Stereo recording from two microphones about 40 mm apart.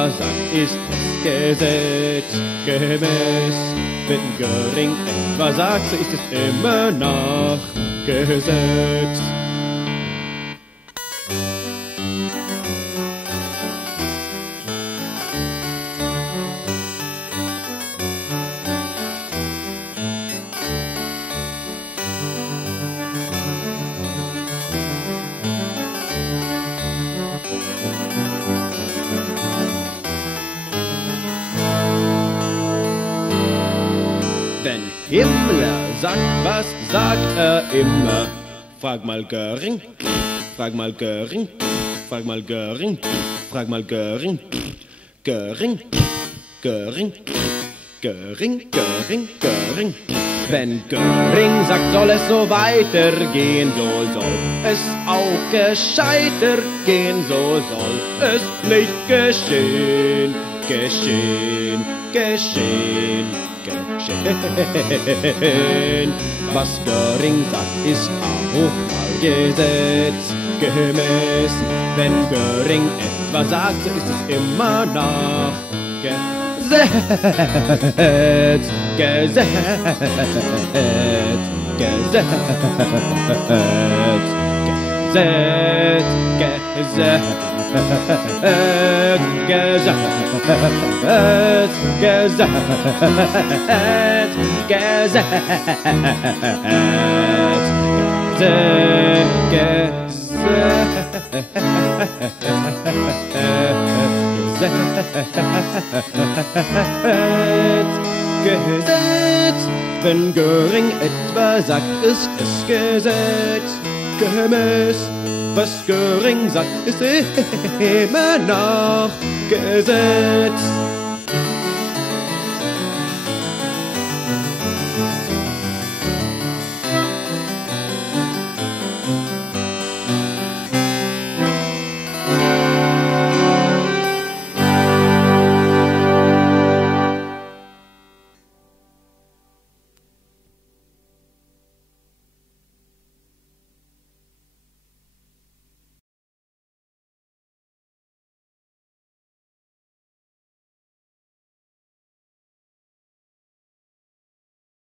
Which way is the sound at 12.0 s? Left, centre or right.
Right.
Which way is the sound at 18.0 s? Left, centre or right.
Right.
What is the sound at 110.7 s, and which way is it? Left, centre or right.
Music, right.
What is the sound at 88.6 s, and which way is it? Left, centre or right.
Music, right.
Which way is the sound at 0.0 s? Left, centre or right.
Right.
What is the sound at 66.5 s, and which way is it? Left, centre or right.
Music, right.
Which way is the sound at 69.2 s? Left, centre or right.
Right.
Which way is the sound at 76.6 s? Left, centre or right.
Right.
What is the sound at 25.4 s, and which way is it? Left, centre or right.
Music, right.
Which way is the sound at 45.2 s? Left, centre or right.
Right.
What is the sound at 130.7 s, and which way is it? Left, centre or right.
Music, right.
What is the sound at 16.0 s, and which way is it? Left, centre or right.
Music, right.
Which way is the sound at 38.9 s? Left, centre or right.
Right.